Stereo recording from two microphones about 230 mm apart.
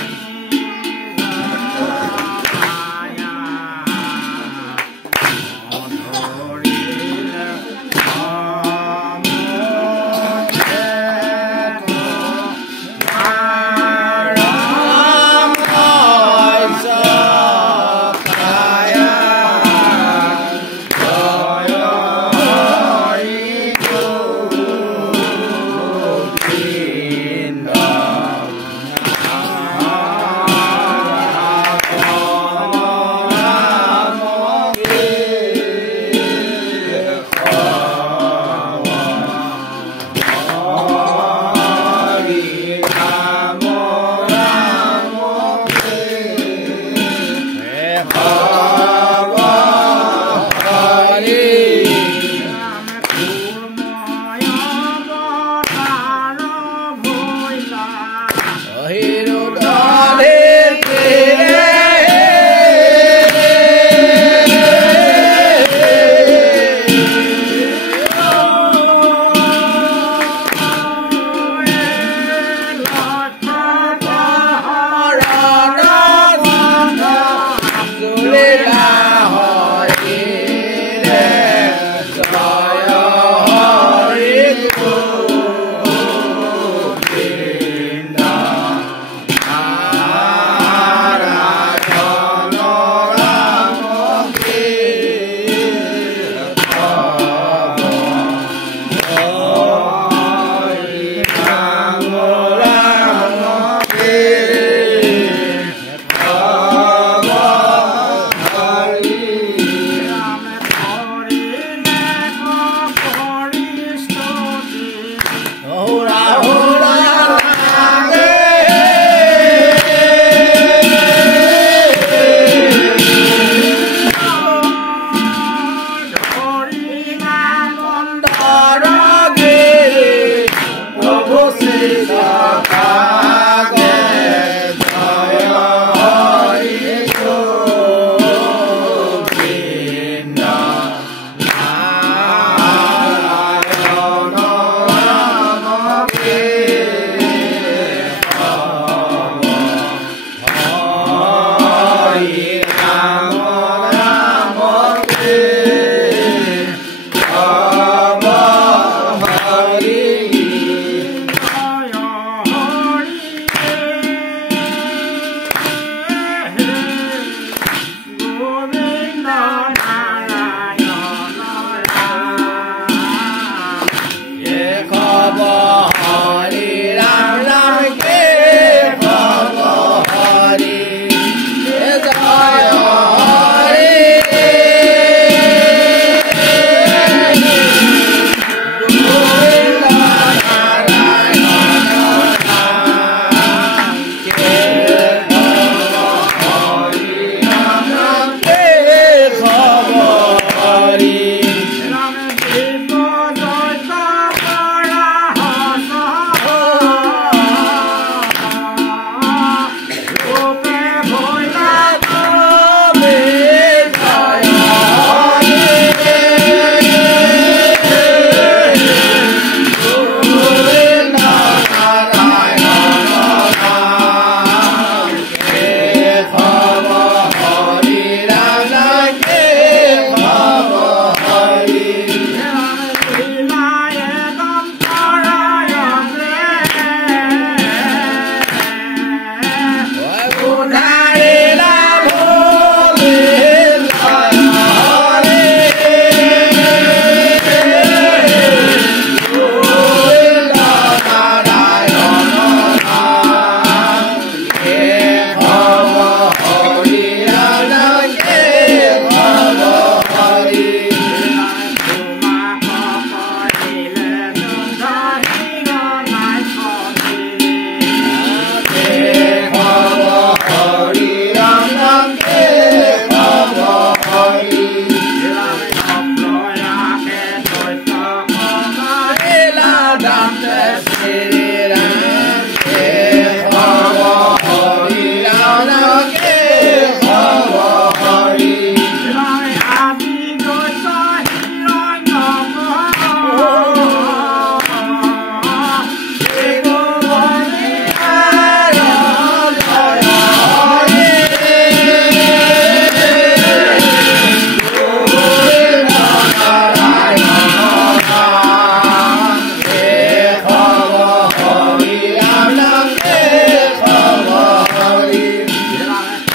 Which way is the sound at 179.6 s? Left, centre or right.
Right.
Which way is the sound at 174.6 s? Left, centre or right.
Right.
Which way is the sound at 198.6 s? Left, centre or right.
Right.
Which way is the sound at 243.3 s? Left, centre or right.
Right.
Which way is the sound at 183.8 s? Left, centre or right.
Right.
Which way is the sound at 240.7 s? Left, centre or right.
Right.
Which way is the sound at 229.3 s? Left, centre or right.
Right.